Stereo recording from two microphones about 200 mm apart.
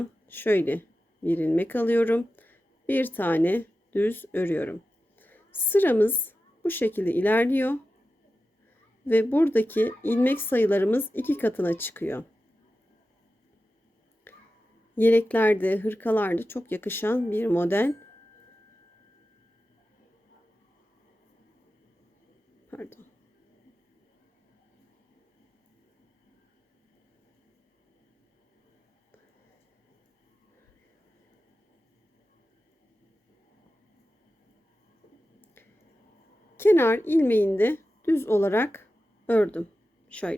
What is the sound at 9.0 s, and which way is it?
A woman's voice, 10° left (ahead or behind).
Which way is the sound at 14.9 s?
10° left (ahead or behind).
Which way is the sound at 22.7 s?
10° left (ahead or behind).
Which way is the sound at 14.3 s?
10° left (ahead or behind).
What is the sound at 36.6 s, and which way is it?
A woman's voice, 10° left (ahead or behind).